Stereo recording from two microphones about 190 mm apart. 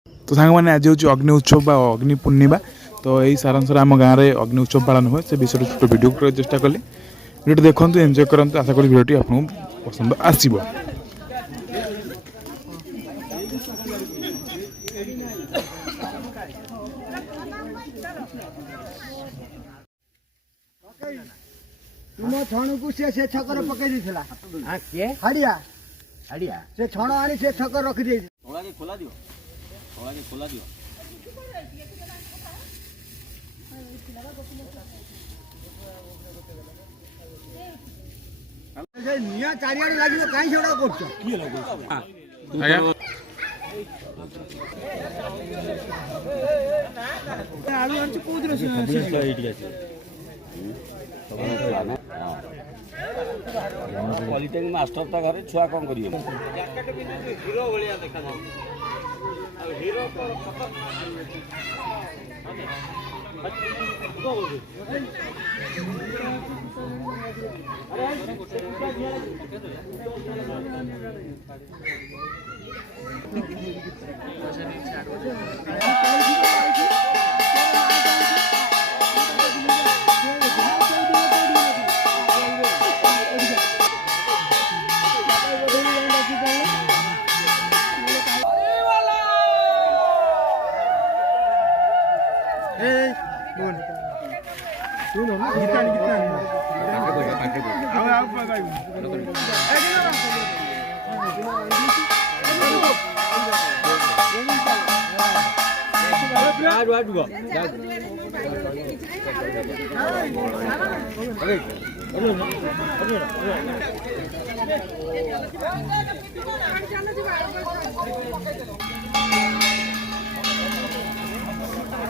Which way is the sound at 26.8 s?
25° right (ahead or behind).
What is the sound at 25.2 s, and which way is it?
Speech, 20° right (ahead or behind).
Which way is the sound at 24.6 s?
5° left (ahead or behind).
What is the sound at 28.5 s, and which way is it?
Snake, 5° right (ahead or behind).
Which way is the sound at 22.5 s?
55° right (ahead or behind).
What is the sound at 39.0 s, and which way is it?
A man's voice, 60° right (ahead or behind).